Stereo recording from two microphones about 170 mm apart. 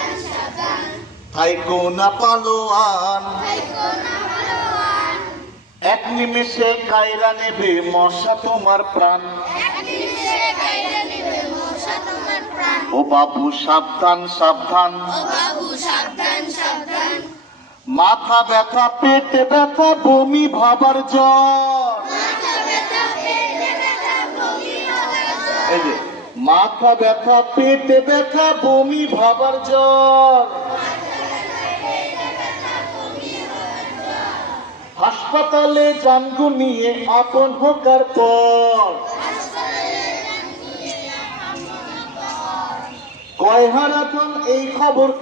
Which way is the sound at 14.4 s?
15° right (ahead or behind).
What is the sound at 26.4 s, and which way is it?
Speech, 40° right (ahead or behind).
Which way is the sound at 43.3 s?
40° right (ahead or behind).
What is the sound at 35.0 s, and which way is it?
A man's voice, 35° right (ahead or behind).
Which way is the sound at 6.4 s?
30° right (ahead or behind).